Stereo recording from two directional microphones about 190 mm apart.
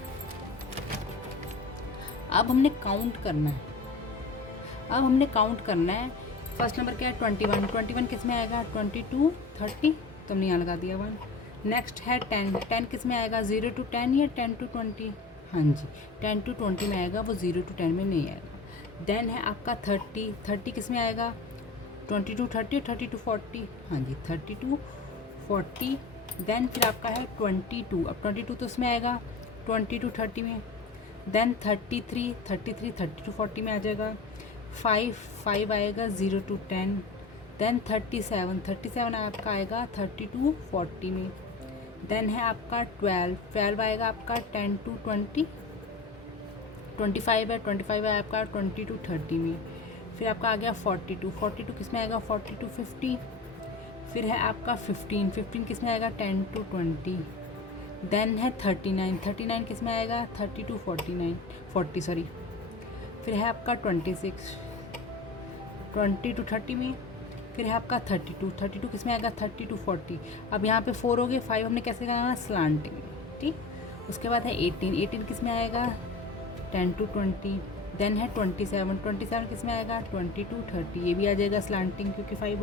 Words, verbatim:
अब हमने काउंट करना है, अब हमने काउंट करना है। फर्स्ट नंबर क्या है ट्वेंटी वन, ट्वेंटी वन किस में आएगा ट्वेंटी टू थर्टी, तो हमने यहाँ लगा दिया वन। नेक्स्ट है टेन, टेन किस में आएगा ज़ीरो टू टेन या टेन टू ट्वेंटी, हाँ जी टेन टू ट्वेंटी में आएगा, वो ज़ीरो टू टेन में नहीं आएगा। देन है आपका थर्टी, थर्टी किस में आएगा ट्वेंटी टू थर्टी और थर्टी टू फोर्टी, हाँ जी थर्टी टू फोर्टी। देन फिर आपका है ट्वेंटी टू, अब ट्वेंटी टू तो उसमें आएगा ट्वेंटी टू थर्टी में। Then thirty three, thirty three thirty two forty में आ जाएगा। फाइव, फाइव आएगा zero two ten. Then thirty seven, thirty seven आपका आएगा थर्टी टू फोर्टी में। देन है आपका ट्वेल्व, ट्वेल्व आएगा आपका ten to twenty. Twenty five है, ट्वेंटी फाइव है आपका ट्वेंटी टू थर्टी में। फिर आपका आ गया फोर्टी टू, फोर्टी टू किस में आएगा फोर्टी टू फिफ्टी। फिर है आपका फिफ्टीन, फिफ्टीन किस में आएगा टेन टू ट्वेंटी। देन है थर्टी नाइन, थर्टी नाइन किस में आएगा thirty two forty nine forty sorry. फिर है आपका twenty six, twenty two thirty में। फिर है आपका थर्टी टू, थर्टी टू किस में आएगा थर्टी टू फोर्टी। अब यहाँ पे फोर हो गए, फाइव हमने कैसे करना स्लांटिंग में, ठीक। उसके बाद है एटीन, एटीन किस में आएगा टेन टू ट्वेंटी। देन है ट्वेंटी सेवन, ट्वेंटी सेवन किस में आएगा ट्वेंटी टू थर्टी, ये भी आ जाएगा स्लांटिंग क्योंकि फाइव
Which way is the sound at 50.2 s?
35° left (ahead or behind).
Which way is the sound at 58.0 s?
35° left (ahead or behind).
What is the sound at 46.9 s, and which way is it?
Speech, 35° left (ahead or behind).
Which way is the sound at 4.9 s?
35° left (ahead or behind).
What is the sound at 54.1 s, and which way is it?
Speech, 40° left (ahead or behind).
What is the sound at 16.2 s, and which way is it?
Speech, 40° left (ahead or behind).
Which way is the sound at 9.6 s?
40° left (ahead or behind).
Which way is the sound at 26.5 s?
40° left (ahead or behind).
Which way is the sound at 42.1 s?
40° left (ahead or behind).